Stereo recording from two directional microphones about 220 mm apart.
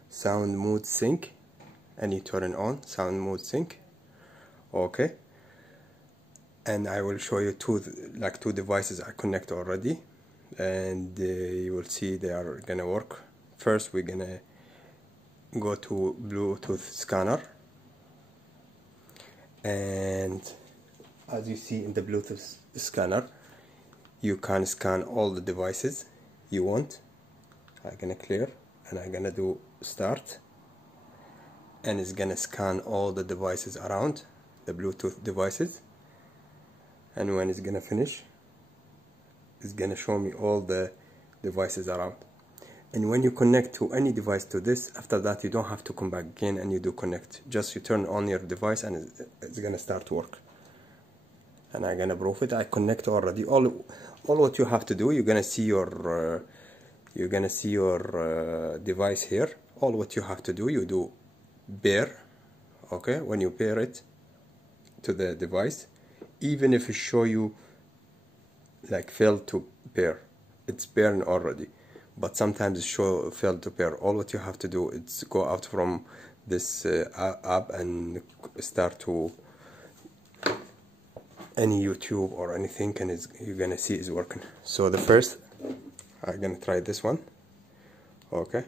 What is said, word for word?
sound mode sync, and you turn on sound mode sync. Okay, and I will show you two like two devices I connect already, and uh, you will see they are gonna work. First we're gonna go to Bluetooth scanner, and as you see in the Bluetooth scanner you can scan all the devices you want. I'm gonna clear and I'm gonna do start, and it's gonna scan all the devices around the Bluetooth devices, and when it's gonna finish it's gonna show me all the devices around. And when you connect to any device to this, after that you don't have to come back again and you do connect, just you turn on your device and it's gonna start to work. And I'm gonna prove it. I connect already. All all what you have to do, you're gonna see your uh, you're gonna see your uh, device here. All what you have to do, you do pair. Okay, when you pair it to the device, even if it show you like failed to pair, it's pairing already, but sometimes it show failed to pair. All what you have to do is go out from this uh, app and start to any YouTube or anything, and it's, you're gonna see it's working. So the first I'm gonna try this one. Okay,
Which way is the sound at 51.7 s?
20° right (ahead or behind).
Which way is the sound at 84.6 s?
25° right (ahead or behind).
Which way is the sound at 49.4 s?
15° right (ahead or behind).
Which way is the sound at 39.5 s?
10° right (ahead or behind).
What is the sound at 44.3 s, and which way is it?
Speech, 10° right (ahead or behind).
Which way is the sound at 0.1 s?
15° right (ahead or behind).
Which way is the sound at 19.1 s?
5° left (ahead or behind).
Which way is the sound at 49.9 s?
30° right (ahead or behind).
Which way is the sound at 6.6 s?
Centre (ahead or behind).